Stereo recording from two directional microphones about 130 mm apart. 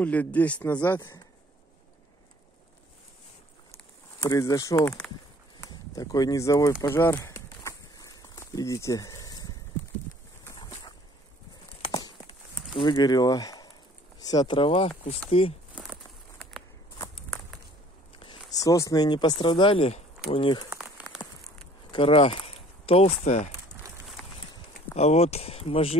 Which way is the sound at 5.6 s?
30° left (ahead or behind).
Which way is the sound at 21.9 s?
45° left (ahead or behind).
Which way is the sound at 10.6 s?
35° left (ahead or behind).